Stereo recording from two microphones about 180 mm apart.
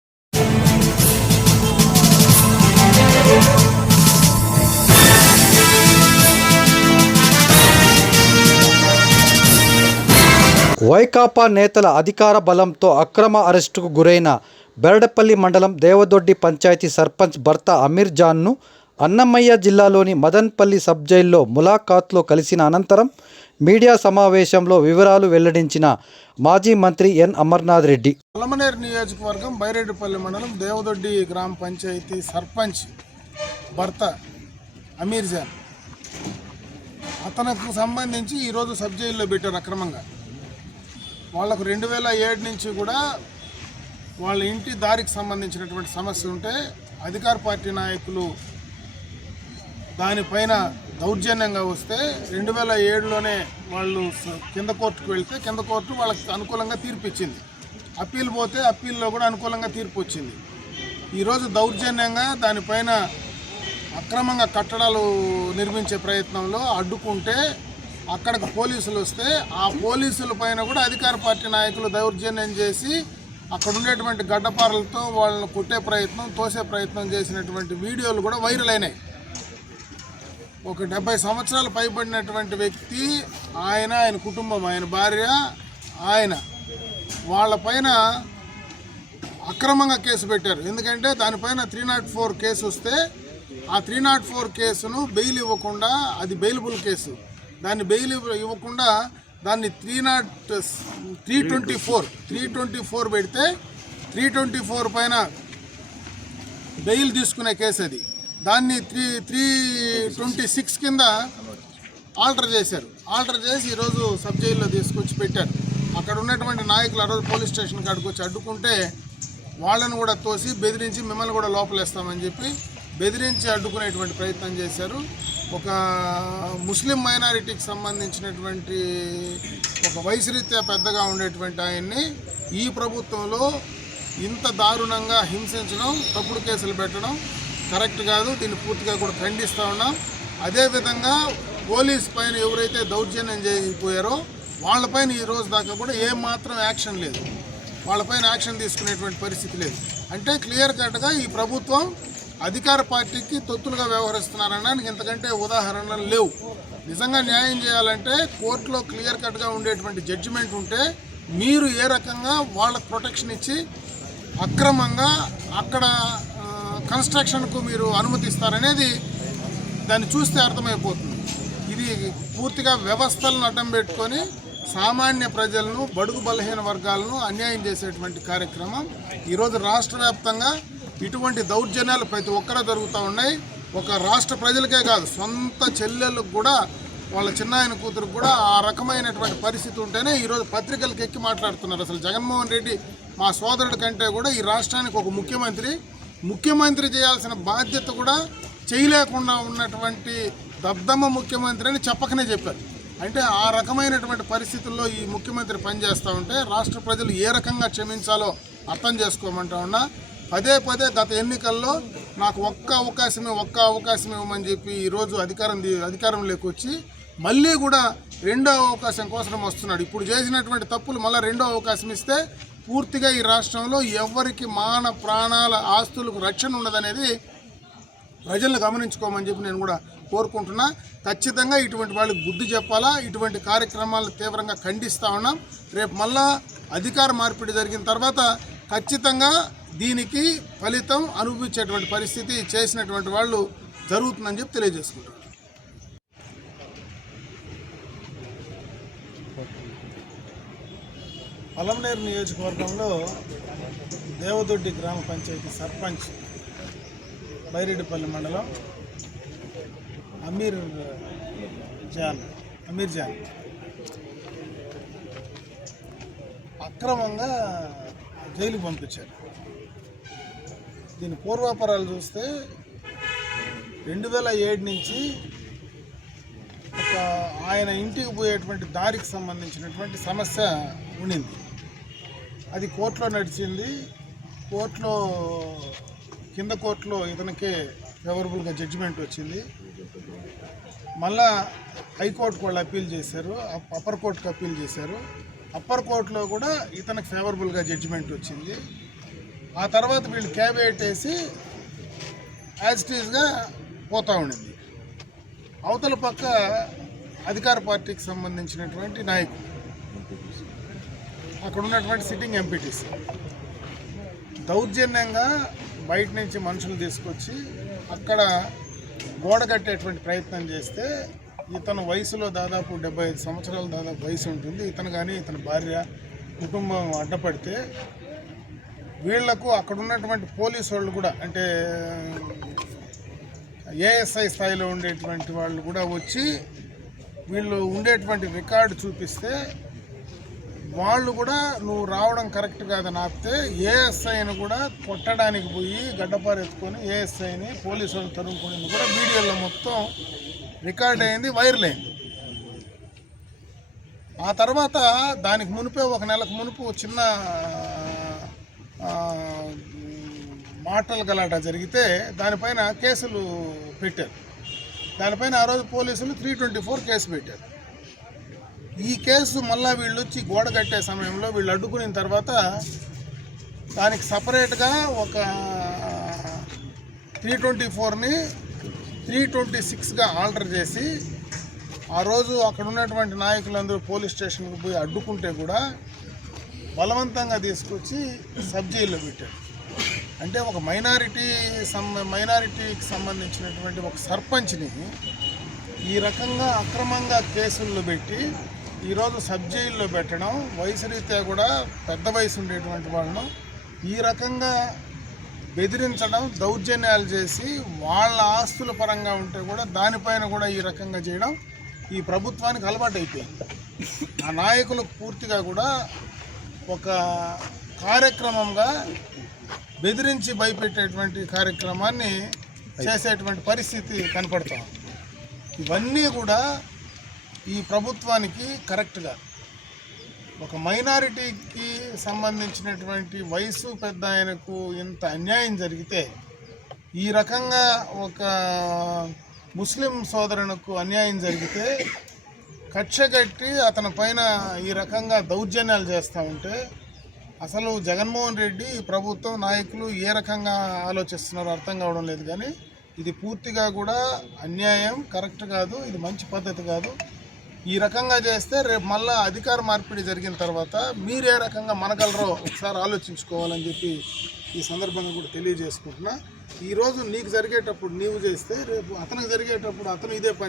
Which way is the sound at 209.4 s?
Centre (ahead or behind).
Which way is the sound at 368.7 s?
35° right (ahead or behind).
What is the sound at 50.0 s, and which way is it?
Speech, 5° left (ahead or behind).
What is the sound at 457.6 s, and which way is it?
Speech, 35° right (ahead or behind).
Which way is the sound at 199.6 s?
Centre (ahead or behind).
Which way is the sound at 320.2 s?
35° right (ahead or behind).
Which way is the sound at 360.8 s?
40° right (ahead or behind).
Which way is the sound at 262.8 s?
35° right (ahead or behind).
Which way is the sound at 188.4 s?
Centre (ahead or behind).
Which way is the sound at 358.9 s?
15° right (ahead or behind).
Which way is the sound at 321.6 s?
35° right (ahead or behind).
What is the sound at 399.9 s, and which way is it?
Speech, 40° right (ahead or behind).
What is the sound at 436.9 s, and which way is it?
Speech, 40° right (ahead or behind).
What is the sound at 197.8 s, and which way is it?
Speech, 25° right (ahead or behind).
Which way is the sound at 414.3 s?
35° right (ahead or behind).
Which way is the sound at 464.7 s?
45° left (ahead or behind).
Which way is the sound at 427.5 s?
40° right (ahead or behind).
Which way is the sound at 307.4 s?
35° right (ahead or behind).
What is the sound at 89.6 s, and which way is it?
Speech, centre (ahead or behind).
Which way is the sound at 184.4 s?
Centre (ahead or behind).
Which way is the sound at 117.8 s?
5° left (ahead or behind).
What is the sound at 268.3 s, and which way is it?
Speech, 35° right (ahead or behind).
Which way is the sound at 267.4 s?
10° right (ahead or behind).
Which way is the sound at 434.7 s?
40° right (ahead or behind).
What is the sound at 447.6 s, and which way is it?
Speech, 40° right (ahead or behind).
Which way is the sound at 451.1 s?
40° right (ahead or behind).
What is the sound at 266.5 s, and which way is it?
Speech, 35° right (ahead or behind).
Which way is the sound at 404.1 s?
40° right (ahead or behind).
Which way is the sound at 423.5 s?
40° right (ahead or behind).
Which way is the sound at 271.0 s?
35° right (ahead or behind).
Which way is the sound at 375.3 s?
35° right (ahead or behind).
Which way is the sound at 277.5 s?
35° right (ahead or behind).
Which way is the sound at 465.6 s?
60° left (ahead or behind).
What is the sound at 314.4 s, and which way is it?
Speech, 35° right (ahead or behind).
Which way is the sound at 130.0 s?
Centre (ahead or behind).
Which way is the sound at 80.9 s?
5° right (ahead or behind).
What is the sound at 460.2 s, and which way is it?
A man's voice, 10° right (ahead or behind).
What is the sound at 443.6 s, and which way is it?
Speech, 40° right (ahead or behind).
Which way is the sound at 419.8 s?
35° right (ahead or behind).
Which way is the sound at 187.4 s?
Centre (ahead or behind).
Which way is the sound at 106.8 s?
Centre (ahead or behind).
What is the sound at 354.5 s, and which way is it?
Speech, 35° right (ahead or behind).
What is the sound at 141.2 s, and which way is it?
Speech, centre (ahead or behind).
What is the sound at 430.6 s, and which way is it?
Speech, 40° right (ahead or behind).